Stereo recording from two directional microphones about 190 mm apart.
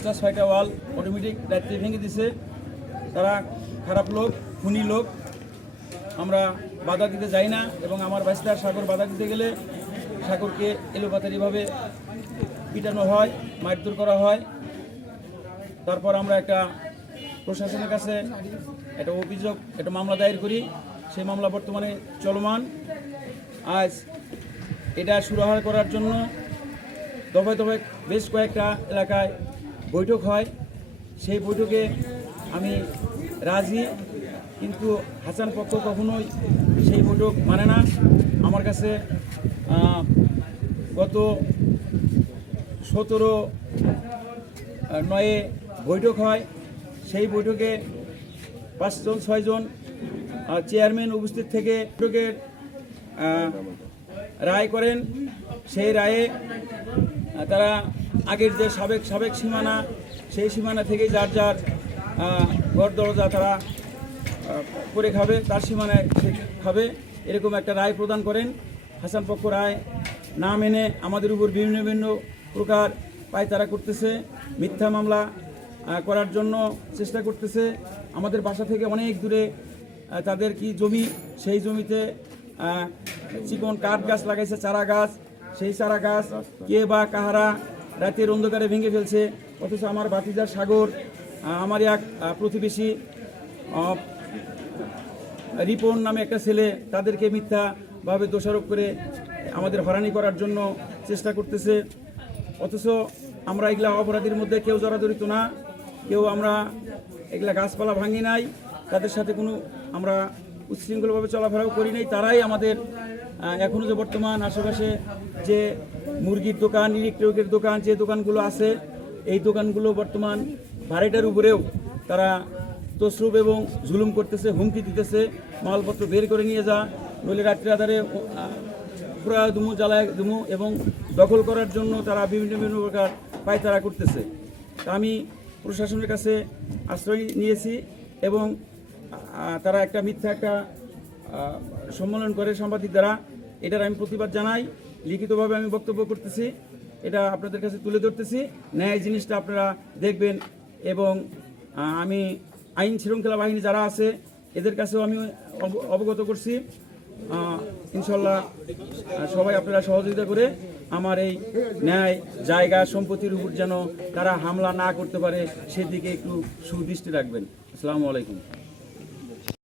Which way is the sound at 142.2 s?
10° right (ahead or behind).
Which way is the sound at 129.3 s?
10° right (ahead or behind).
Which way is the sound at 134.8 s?
10° right (ahead or behind).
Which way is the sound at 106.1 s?
10° right (ahead or behind).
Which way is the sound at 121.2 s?
15° right (ahead or behind).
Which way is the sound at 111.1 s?
10° right (ahead or behind).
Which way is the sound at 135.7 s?
30° right (ahead or behind).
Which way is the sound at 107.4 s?
15° right (ahead or behind).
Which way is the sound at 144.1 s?
15° right (ahead or behind).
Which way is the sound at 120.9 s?
30° right (ahead or behind).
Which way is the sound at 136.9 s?
15° right (ahead or behind).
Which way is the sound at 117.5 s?
15° right (ahead or behind).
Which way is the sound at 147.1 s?
10° right (ahead or behind).